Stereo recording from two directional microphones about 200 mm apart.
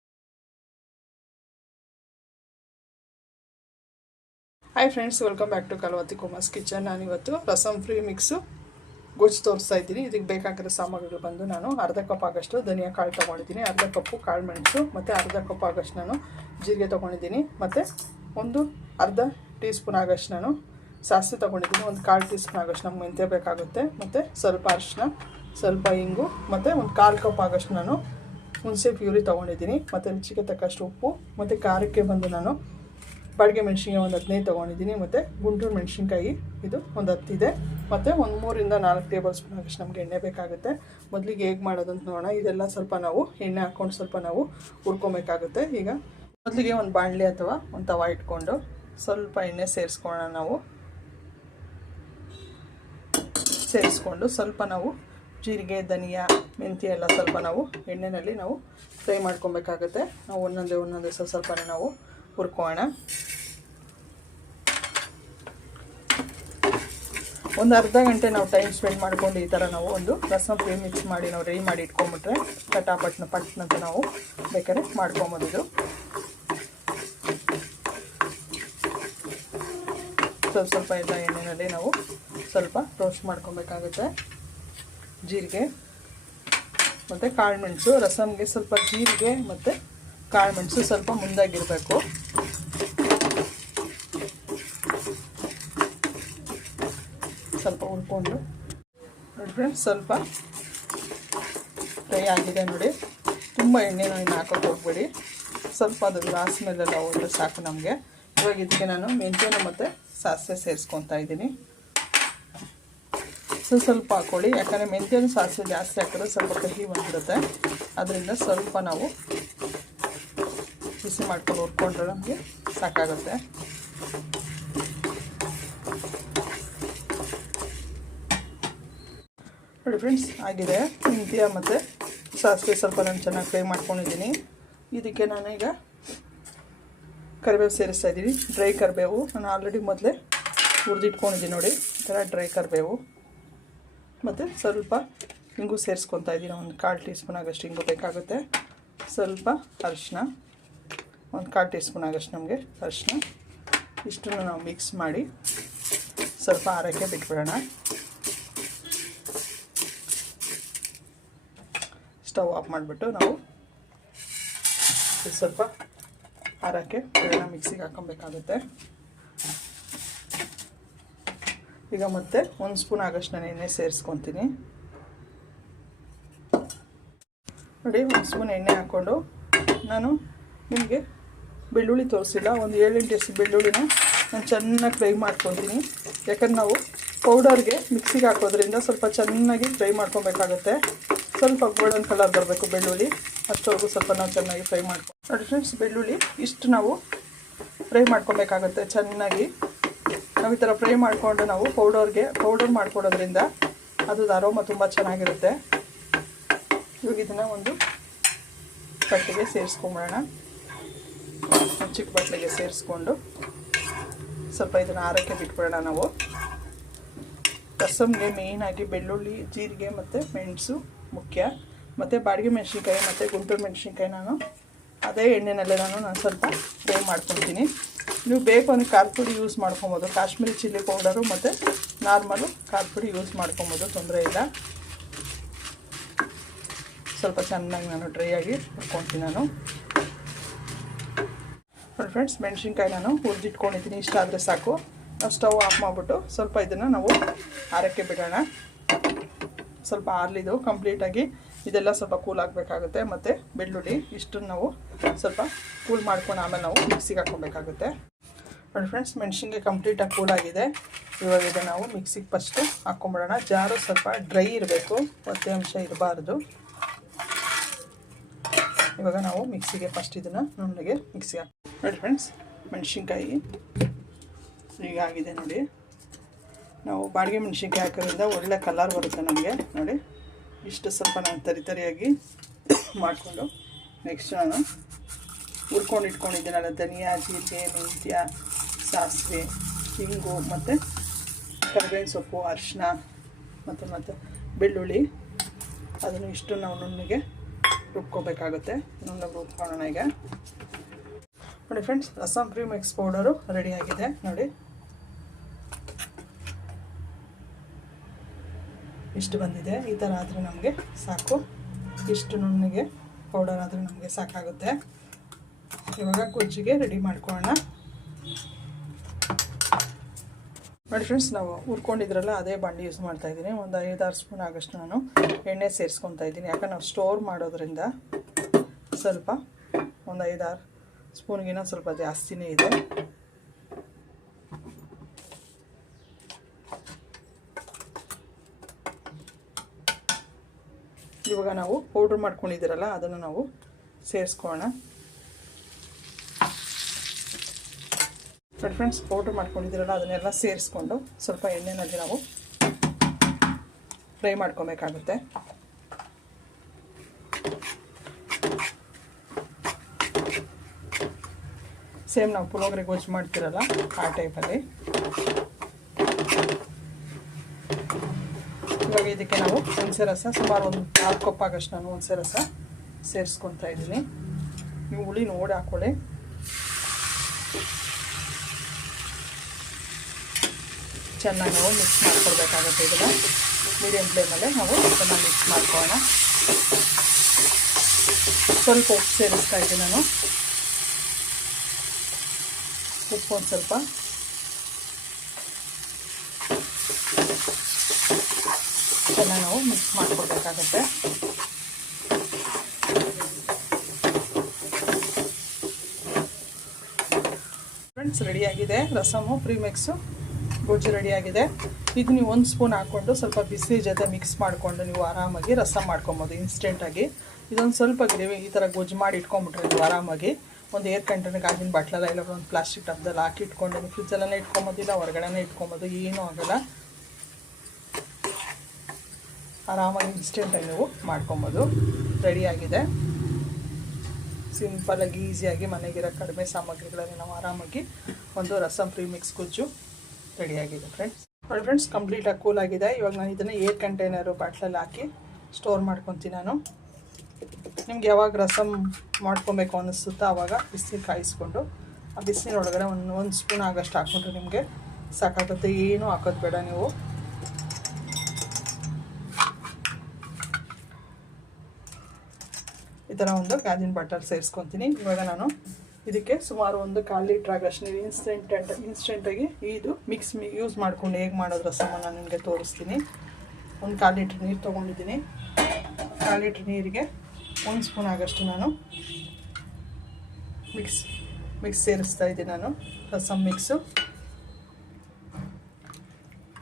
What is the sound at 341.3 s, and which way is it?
Speech, 5° left (ahead or behind).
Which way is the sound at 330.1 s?
5° right (ahead or behind).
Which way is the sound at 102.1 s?
Centre (ahead or behind).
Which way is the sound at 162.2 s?
5° left (ahead or behind).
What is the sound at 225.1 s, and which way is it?
Speech, centre (ahead or behind).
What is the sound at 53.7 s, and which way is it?
Dishes, 5° left (ahead or behind).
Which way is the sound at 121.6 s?
Centre (ahead or behind).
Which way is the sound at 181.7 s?
5° right (ahead or behind).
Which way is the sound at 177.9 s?
5° right (ahead or behind).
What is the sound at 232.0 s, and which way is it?
Speech, centre (ahead or behind).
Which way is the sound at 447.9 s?
Centre (ahead or behind).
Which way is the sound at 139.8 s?
10° left (ahead or behind).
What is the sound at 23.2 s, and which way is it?
Speech, 5° left (ahead or behind).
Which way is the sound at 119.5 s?
10° right (ahead or behind).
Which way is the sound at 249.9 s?
Centre (ahead or behind).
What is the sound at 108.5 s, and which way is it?
Speech, 10° left (ahead or behind).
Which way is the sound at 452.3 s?
Centre (ahead or behind).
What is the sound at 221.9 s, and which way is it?
Speech, centre (ahead or behind).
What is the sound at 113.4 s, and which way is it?
Speech, centre (ahead or behind).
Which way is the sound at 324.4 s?
5° right (ahead or behind).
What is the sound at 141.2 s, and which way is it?
Speech, 15° right (ahead or behind).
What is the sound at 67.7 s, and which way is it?
Dishes, 5° left (ahead or behind).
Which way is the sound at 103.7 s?
Centre (ahead or behind).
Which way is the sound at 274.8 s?
5° left (ahead or behind).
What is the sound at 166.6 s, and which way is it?
Speech, 5° right (ahead or behind).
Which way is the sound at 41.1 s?
5° left (ahead or behind).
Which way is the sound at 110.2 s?
Centre (ahead or behind).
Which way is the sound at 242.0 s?
Centre (ahead or behind).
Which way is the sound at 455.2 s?
5° left (ahead or behind).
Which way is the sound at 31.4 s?
5° left (ahead or behind).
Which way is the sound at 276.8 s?
Centre (ahead or behind).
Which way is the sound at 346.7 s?
Centre (ahead or behind).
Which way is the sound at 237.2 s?
Centre (ahead or behind).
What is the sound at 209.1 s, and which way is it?
Speech, 5° right (ahead or behind).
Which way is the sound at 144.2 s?
10° left (ahead or behind).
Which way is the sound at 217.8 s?
Centre (ahead or behind).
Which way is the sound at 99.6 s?
Centre (ahead or behind).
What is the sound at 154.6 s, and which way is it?
Speech, centre (ahead or behind).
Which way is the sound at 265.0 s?
15° right (ahead or behind).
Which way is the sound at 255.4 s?
5° right (ahead or behind).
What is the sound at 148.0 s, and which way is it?
Speech, 10° left (ahead or behind).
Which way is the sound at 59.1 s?
20° left (ahead or behind).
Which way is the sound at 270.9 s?
5° left (ahead or behind).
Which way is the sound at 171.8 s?
15° left (ahead or behind).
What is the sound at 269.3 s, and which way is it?
Speech, 15° right (ahead or behind).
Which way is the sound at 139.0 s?
10° right (ahead or behind).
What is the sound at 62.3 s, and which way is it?
Dishes, 10° left (ahead or behind).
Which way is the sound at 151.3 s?
5° right (ahead or behind).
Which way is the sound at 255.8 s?
5° right (ahead or behind).